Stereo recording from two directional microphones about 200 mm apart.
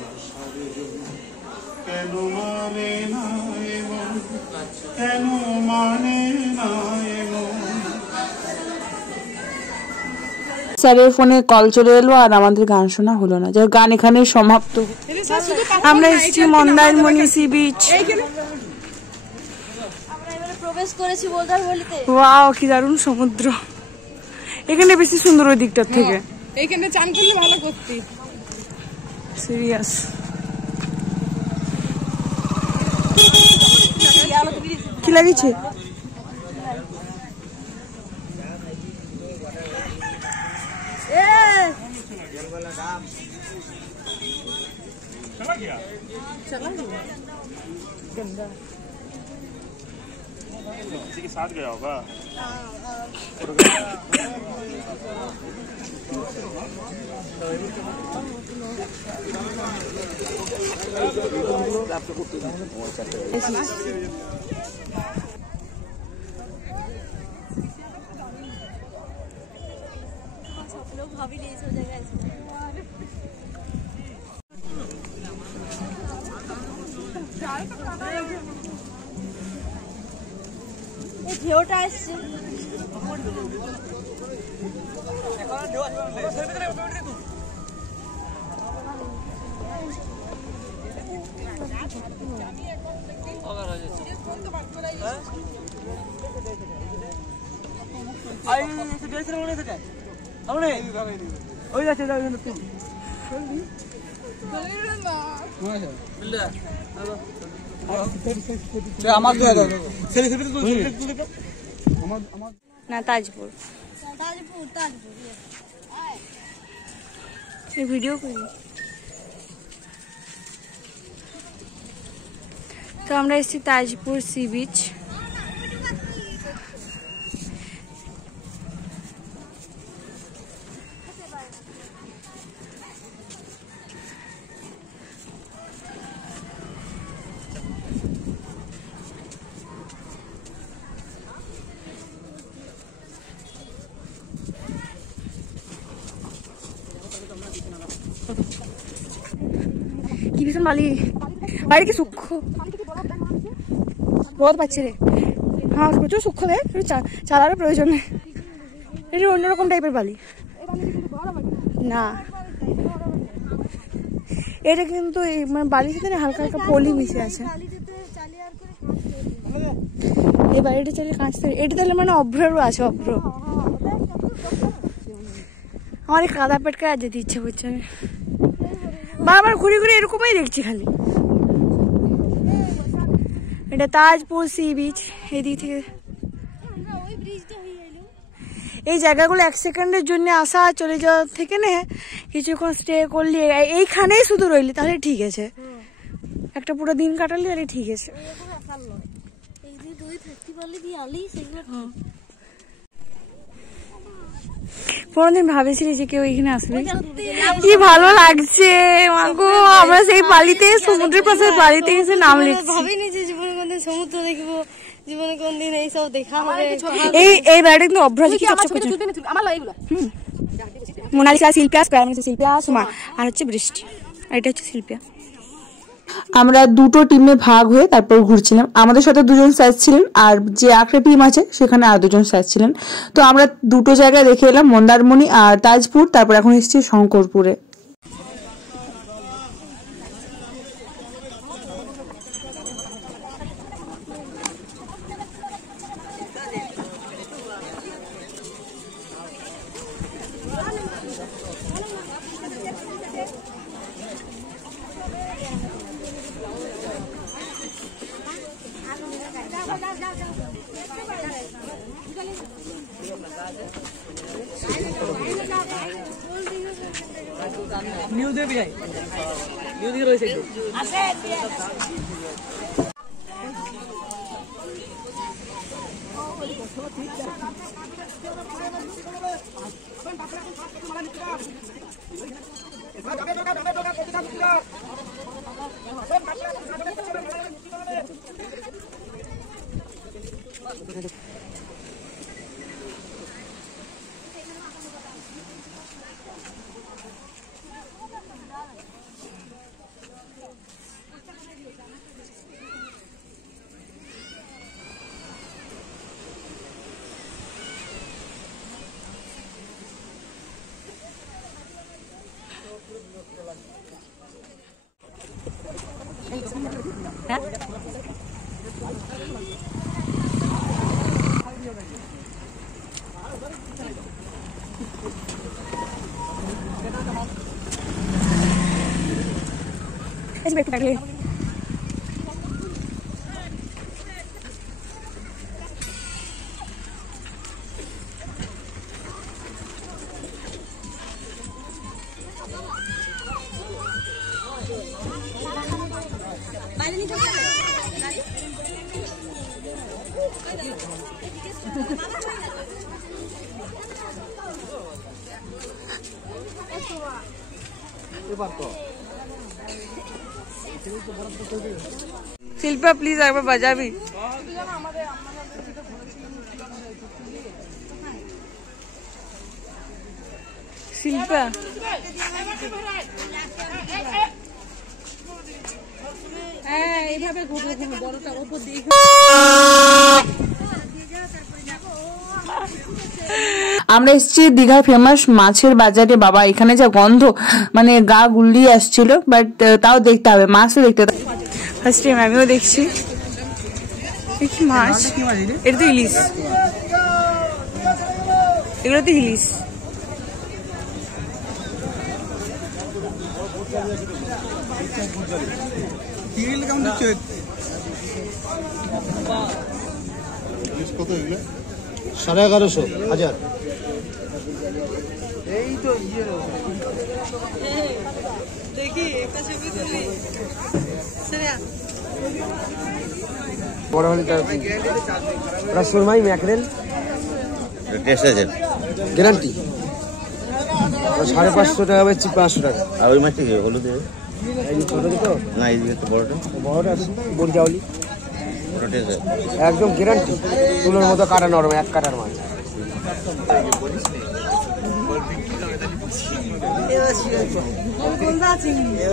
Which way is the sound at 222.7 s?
Centre (ahead or behind).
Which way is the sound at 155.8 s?
20° right (ahead or behind).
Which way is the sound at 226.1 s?
25° left (ahead or behind).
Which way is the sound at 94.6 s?
25° right (ahead or behind).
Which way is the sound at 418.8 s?
35° right (ahead or behind).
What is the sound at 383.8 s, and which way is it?
A woman's voice, 25° left (ahead or behind).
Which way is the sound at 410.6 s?
40° right (ahead or behind).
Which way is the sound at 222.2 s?
15° right (ahead or behind).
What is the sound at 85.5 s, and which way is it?
Speech, 5° right (ahead or behind).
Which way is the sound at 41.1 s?
60° left (ahead or behind).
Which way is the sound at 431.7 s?
25° left (ahead or behind).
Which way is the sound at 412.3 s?
35° left (ahead or behind).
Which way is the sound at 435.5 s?
65° right (ahead or behind).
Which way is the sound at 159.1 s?
30° right (ahead or behind).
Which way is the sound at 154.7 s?
10° right (ahead or behind).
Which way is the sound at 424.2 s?
60° right (ahead or behind).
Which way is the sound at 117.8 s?
Centre (ahead or behind).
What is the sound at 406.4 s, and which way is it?
Speech, 55° right (ahead or behind).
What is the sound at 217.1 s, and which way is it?
Speech, 10° right (ahead or behind).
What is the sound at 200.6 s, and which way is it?
Speech, 30° left (ahead or behind).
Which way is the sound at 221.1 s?
Centre (ahead or behind).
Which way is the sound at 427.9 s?
55° right (ahead or behind).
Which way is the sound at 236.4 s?
15° left (ahead or behind).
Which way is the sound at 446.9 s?
65° right (ahead or behind).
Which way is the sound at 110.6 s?
45° left (ahead or behind).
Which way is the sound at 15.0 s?
35° right (ahead or behind).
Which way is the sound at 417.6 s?
25° right (ahead or behind).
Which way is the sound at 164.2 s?
10° right (ahead or behind).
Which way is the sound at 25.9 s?
50° right (ahead or behind).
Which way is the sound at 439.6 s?
5° left (ahead or behind).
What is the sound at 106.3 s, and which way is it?
A man's voice, 20° left (ahead or behind).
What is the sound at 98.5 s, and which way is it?
A man's voice, 5° left (ahead or behind).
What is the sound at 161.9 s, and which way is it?
Speech, 20° right (ahead or behind).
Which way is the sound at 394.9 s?
60° right (ahead or behind).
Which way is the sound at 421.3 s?
45° right (ahead or behind).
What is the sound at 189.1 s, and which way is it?
Speech, 15° right (ahead or behind).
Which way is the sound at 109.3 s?
55° left (ahead or behind).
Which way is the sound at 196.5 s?
10° right (ahead or behind).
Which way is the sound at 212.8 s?
35° right (ahead or behind).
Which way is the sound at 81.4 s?
35° left (ahead or behind).